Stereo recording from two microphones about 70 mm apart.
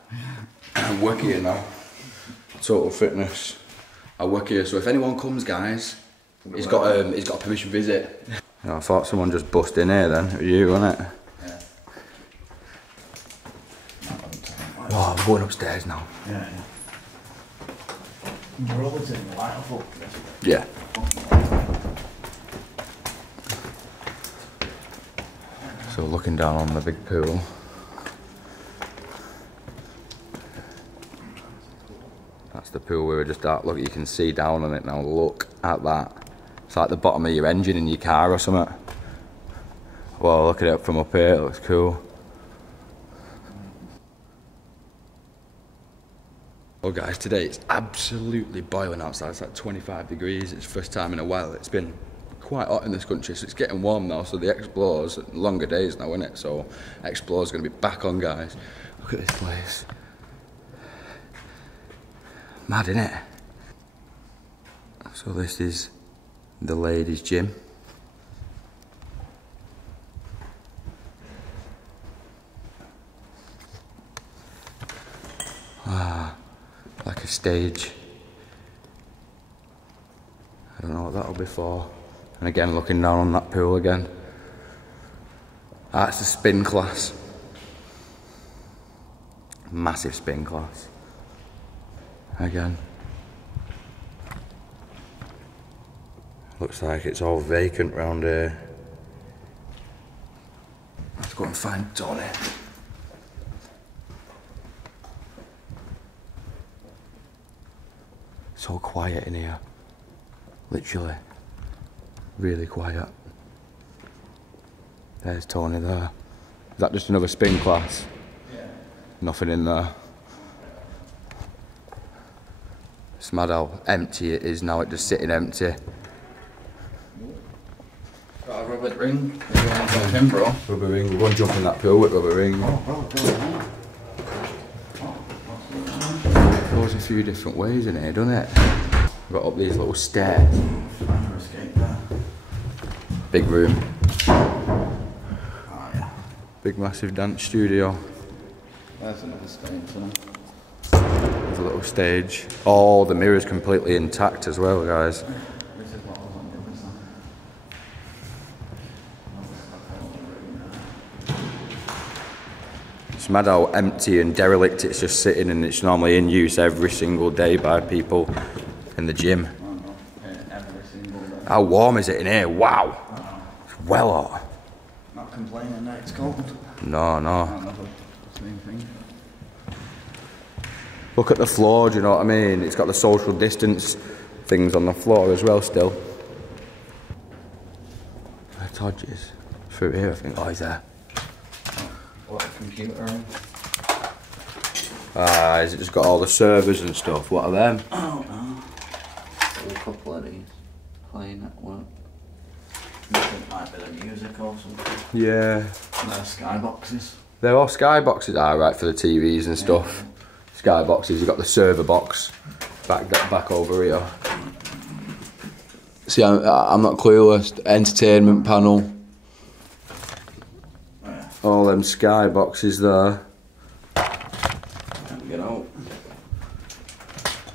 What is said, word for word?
I work here now. Total Fitness. I work here, so if anyone comes, guys, he's got um, he's got a permission visit. Yeah, I thought someone just bust in here then. It was you, wasn't it? Yeah. Oh, I'm going upstairs now. Yeah. yeah. We're over to the light up. Yeah. So looking down on the big pool. That's the pool we were just at. Look, you can see down on it now. Look at that. It's like the bottom of your engine in your car or something. Well, look at it from up here. It looks cool. Well guys, today it's absolutely boiling outside. It's like twenty-five degrees. It's the first time in a while. It's been quite hot in this country, so it's getting warm now. So the Explorer's longer days now, isn't it? So Explorer's going to be back on, guys. Look at this place. Mad, innit? So this is the ladies' gym. Ah, like a stage. I don't know what that'll be for. And again, looking down on that pool again. That's a spin class. Massive spin class. Again. Looks like it's all vacant round here. Let's go and find Donny. So quiet in here. Literally. Really quiet. There's Tony there. Is that just another spin class? Yeah. Nothing in there. It's mad how empty it is now, it's just sitting empty. Got a rubber ring. If you want to jump in, bro. Rubber ring. We're going to jump in that pool with rubber ring. Oh, bro, bro, bro. It goes a few different ways in here, doesn't it? We've got up these little stairs. Big room. Oh, yeah. Big massive dance studio. There's another stage, isn't it? There's a little stage. Oh, the mirror's completely intact as well, guys. It's mad how empty and derelict it's just sitting, and it's normally in use every single day by people in the gym. How warm is it in here? Wow. It's well hot. Not complaining that it's cold. No, no. Same thing. Look at the floor, do you know what I mean? It's got the social distance things on the floor as well still. Where Todge is? Through here, I think. Oh, he's there. What, a computer room? Ah, has it just got all the servers and stuff? What are them? Oh, no. There's a couple of these playing at work. I think it might be the music or something. Yeah. They're skyboxes. They're all skyboxes, ah, right, for the T Vs and stuff. Yeah. Skyboxes, you've got the server box back back over here. See, I'm, I'm not clueless. Entertainment panel. Yeah. All them skyboxes there. Can't get out.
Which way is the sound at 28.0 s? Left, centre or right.
Centre.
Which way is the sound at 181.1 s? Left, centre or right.
Left.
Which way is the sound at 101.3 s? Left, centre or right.
Centre.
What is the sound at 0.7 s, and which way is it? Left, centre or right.
Speech, centre.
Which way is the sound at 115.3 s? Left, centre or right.
Left.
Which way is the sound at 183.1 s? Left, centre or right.
Left.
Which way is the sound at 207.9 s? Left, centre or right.
Centre.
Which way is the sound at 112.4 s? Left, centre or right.
Right.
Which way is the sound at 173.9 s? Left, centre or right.
Left.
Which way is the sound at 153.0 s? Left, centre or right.
Left.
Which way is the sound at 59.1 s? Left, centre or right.
Right.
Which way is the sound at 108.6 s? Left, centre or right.
Left.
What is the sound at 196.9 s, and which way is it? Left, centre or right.
Speech, centre.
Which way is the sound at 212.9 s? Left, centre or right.
Right.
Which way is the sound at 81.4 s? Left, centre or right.
Left.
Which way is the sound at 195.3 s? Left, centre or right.
Left.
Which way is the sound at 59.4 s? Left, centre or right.
Right.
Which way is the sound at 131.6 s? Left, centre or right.
Left.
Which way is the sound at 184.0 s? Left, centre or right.
Left.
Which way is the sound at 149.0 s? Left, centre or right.
Left.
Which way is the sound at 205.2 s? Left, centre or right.
Left.